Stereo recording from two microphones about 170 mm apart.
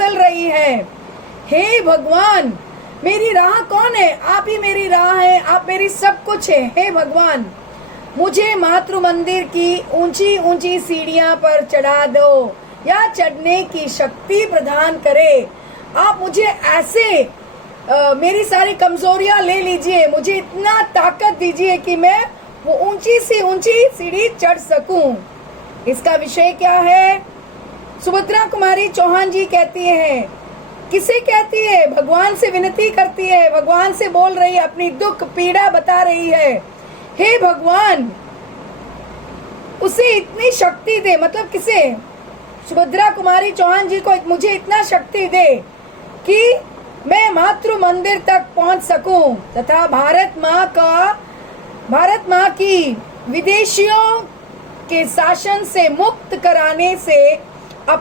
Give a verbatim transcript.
चल रही है। हे भगवान, मेरी राह कौन है? आप ही मेरी राह है, आप मेरी सब कुछ है। हे भगवान, मुझे मातृ मंदिर की ऊंची ऊंची सीढ़ियां पर चढ़ा दो या चढ़ने की शक्ति प्रदान करे। आप मुझे ऐसे आ, मेरी सारी कमजोरियां ले लीजिए, मुझे इतना ताकत दीजिए कि मैं वो ऊंची सी ऊंची सीढ़ी चढ़ सकूं। इसका विषय क्या है? सुभद्रा कुमारी चौहान जी कहती है, किसे कहती है? भगवान से विनती करती है, भगवान से बोल रही है, अपनी दुख पीड़ा बता रही है। हे भगवान, उसे इतनी शक्ति दे, मतलब किसे? सुभद्रा कुमारी चौहान जी को मुझे इतना शक्ति दे कि मैं मातृ मंदिर तक पहुंच सकूं तथा भारत माँ का भारत माँ की विदेशियों के शासन से मुक्त कराने से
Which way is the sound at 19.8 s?
50° right (ahead or behind).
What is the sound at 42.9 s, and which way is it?
A woman's voice, 55° right (ahead or behind).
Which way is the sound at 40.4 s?
55° right (ahead or behind).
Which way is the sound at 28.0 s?
55° right (ahead or behind).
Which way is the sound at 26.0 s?
50° right (ahead or behind).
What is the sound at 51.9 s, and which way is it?
A woman's voice, 55° right (ahead or behind).